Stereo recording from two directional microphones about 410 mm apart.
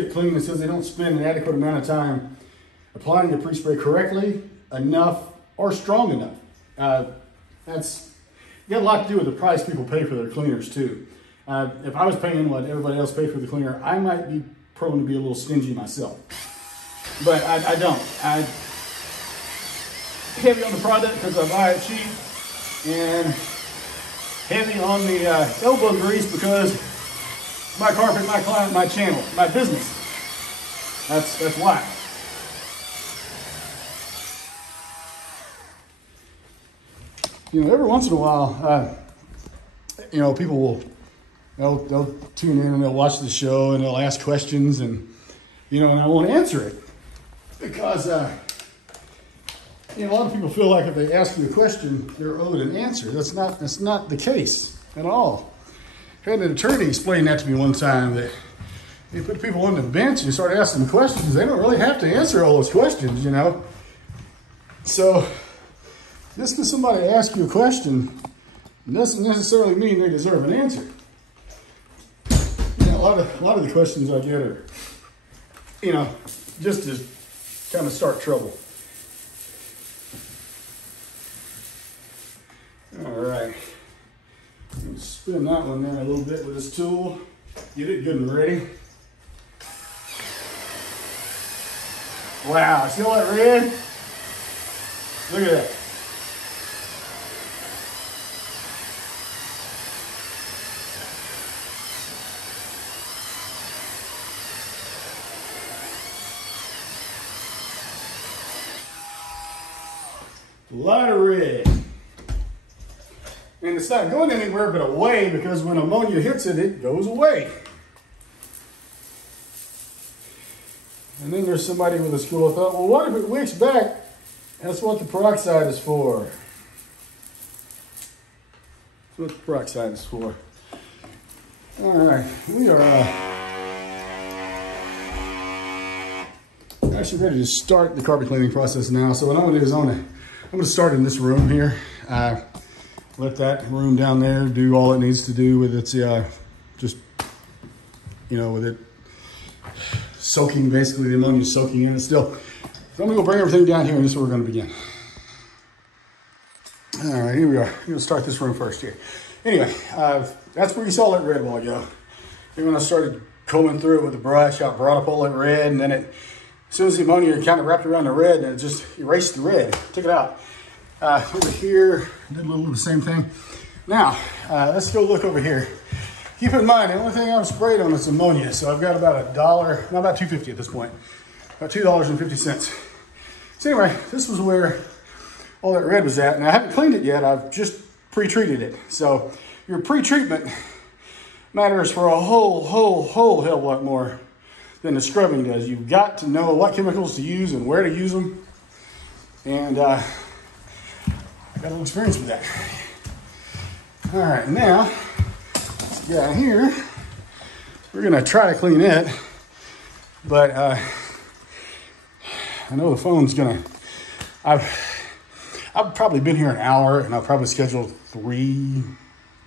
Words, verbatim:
Clean, it says they don't spend an adequate amount of time applying the pre-spray correctly, enough, or strong enough. Uh, that's got a lot to do with the price people pay for their cleaners too. Uh, if I was paying what everybody else paid for the cleaner, I might be prone to be a little stingy myself. But I, I don't. I heavy on the product because I buy it cheap, and heavy on the uh, elbow grease because my carpet, my client, my channel, my business. That's that's why. You know, every once in a while, uh, you know, people will they'll they'll tune in and they'll watch the show and they'll ask questions, and you know, and I won't answer it because uh, you know, a lot of people feel like if they ask you a question, they're owed an answer. That's not that's not the case at all. I had an attorney explain that to me one time, that you put people on the bench and you start asking them questions, they don't really have to answer all those questions, you know. So just because somebody asks you a question doesn't necessarily mean they deserve an answer. You know, a lot of a lot of the questions I get are, you know, just to kind of start trouble. All right. Spin that one there a little bit with this tool. Get it good and ready. Wow, see all that red? Look at that. A lot of red. And it's not going anywhere but away, because when ammonia hits it, it goes away. And then there's somebody with a school of thought, well, what if it wicks back? That's what the peroxide is for. That's what the peroxide is for. All right, we are uh, actually ready to start the carpet cleaning process now. So what I'm gonna do is I'm gonna, I'm gonna start in this room here. Uh, Let that room down there do all it needs to do with its, uh, just, you know, with it soaking, basically the ammonia soaking in it still. So I'm gonna go bring everything down here, and this is where we're gonna begin. All right, here we are. I'm gonna start this room first here. Anyway, uh, that's where you saw that red a while ago. And when I started combing through it with the brush, I brought up all that red, and then it, as soon as the ammonia kind of wrapped around the red, and it just erased the red, took it out. Uh, over here, did a little of the same thing. Now, uh, let's go look over here. Keep in mind, the only thing I've sprayed on is ammonia, so I've got about a dollar, not about two fifty at this point, about two dollars and fifty cents. So anyway, this was where all that red was at. Now I haven't cleaned it yet, I've just pre-treated it. So your pre-treatment matters for a whole, whole, whole hell of a lot more than the scrubbing does. You've got to know what chemicals to use and where to use them. And uh, got a little experience with that. All right, now, down here, we're gonna try to clean it, but uh, I know the phone's gonna, I've, I've probably been here an hour, and I've probably scheduled three,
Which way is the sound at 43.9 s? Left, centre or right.
Centre.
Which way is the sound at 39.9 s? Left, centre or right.
Centre.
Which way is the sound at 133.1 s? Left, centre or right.
Centre.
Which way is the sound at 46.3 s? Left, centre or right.
Centre.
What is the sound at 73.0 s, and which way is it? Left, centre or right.
Speech, centre.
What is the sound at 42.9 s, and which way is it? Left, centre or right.
Speech, centre.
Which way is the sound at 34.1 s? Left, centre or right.
Centre.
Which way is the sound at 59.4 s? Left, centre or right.
Centre.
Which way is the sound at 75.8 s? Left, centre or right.
Centre.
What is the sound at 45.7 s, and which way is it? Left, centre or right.
Speech, centre.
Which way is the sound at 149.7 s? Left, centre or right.
Centre.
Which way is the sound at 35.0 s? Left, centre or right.
Centre.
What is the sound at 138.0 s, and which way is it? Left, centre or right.
Speech, centre.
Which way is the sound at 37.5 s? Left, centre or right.
Centre.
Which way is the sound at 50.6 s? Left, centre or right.
Left.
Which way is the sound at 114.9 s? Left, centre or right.
Centre.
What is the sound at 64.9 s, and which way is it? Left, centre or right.
Speech, centre.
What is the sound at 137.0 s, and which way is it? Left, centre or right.
Speech, centre.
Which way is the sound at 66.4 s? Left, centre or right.
Centre.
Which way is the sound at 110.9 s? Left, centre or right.
Centre.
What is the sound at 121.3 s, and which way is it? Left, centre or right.
Speech, centre.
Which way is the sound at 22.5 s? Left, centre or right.
Centre.